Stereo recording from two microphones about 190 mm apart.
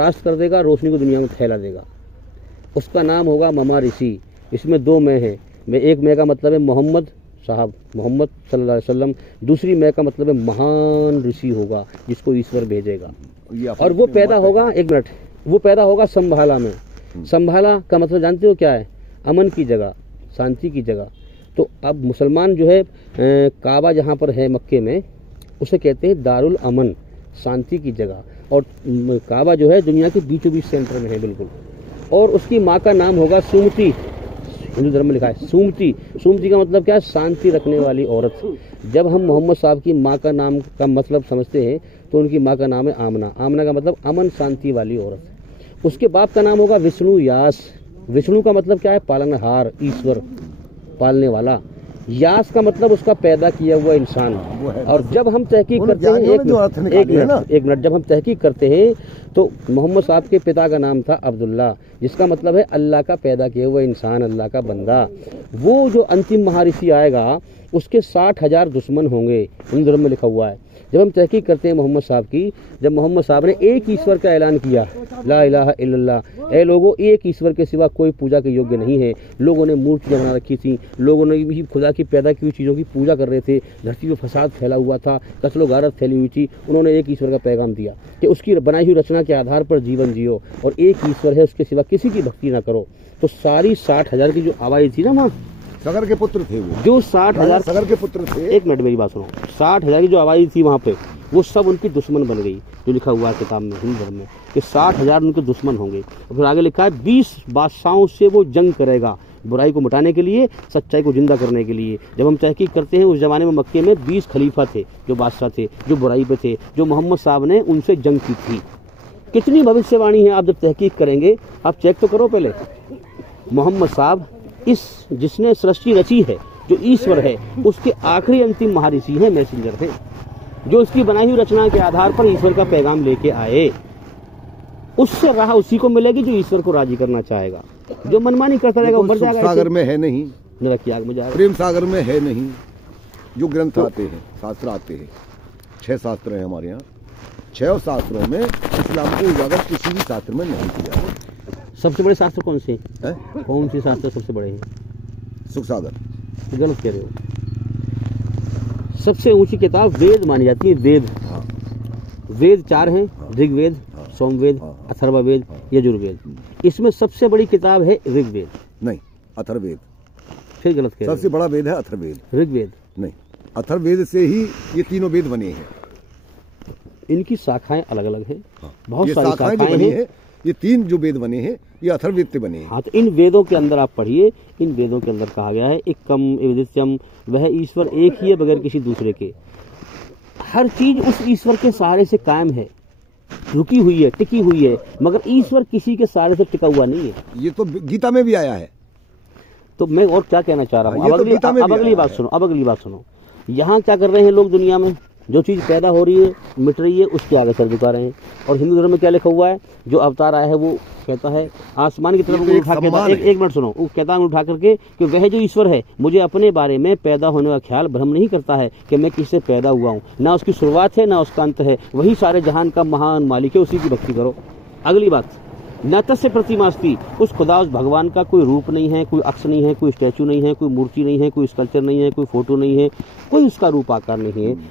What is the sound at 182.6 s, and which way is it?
Speech, 40° left (ahead or behind).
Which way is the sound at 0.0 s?
55° left (ahead or behind).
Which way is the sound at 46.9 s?
50° left (ahead or behind).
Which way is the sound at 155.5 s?
20° left (ahead or behind).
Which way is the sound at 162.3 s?
55° left (ahead or behind).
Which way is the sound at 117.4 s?
40° left (ahead or behind).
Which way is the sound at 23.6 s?
50° left (ahead or behind).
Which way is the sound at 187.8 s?
40° left (ahead or behind).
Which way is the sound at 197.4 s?
Centre (ahead or behind).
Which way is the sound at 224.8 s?
35° left (ahead or behind).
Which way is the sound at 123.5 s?
35° left (ahead or behind).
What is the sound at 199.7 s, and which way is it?
Speech, 40° left (ahead or behind).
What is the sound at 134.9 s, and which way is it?
Speech, 35° left (ahead or behind).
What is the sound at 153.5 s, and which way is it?
Speech, 60° left (ahead or behind).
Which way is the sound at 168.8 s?
10° left (ahead or behind).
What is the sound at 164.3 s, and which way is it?
Speech, 55° left (ahead or behind).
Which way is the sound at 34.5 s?
50° left (ahead or behind).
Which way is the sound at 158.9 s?
50° left (ahead or behind).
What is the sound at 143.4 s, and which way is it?
Speech, 5° right (ahead or behind).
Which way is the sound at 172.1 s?
55° left (ahead or behind).